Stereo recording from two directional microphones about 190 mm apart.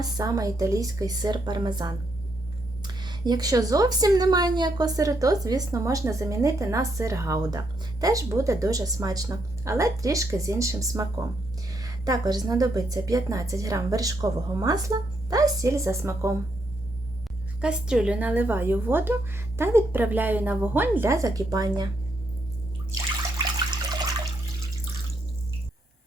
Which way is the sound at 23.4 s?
20° right (ahead or behind).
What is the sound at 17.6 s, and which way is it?
A woman's voice, 5° right (ahead or behind).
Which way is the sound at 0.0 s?
20° right (ahead or behind).